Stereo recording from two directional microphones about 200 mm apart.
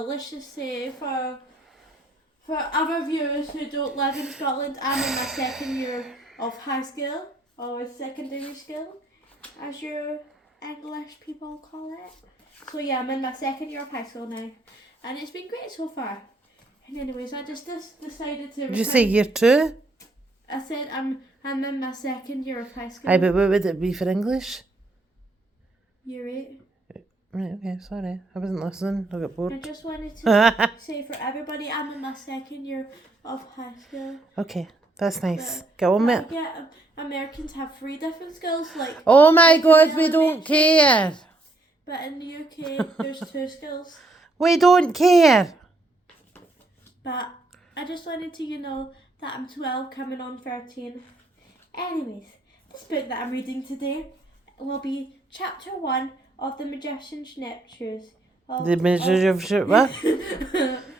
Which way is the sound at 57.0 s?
20° left (ahead or behind).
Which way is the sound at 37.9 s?
20° left (ahead or behind).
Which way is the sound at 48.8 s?
25° left (ahead or behind).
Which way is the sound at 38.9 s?
5° left (ahead or behind).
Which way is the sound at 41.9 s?
20° left (ahead or behind).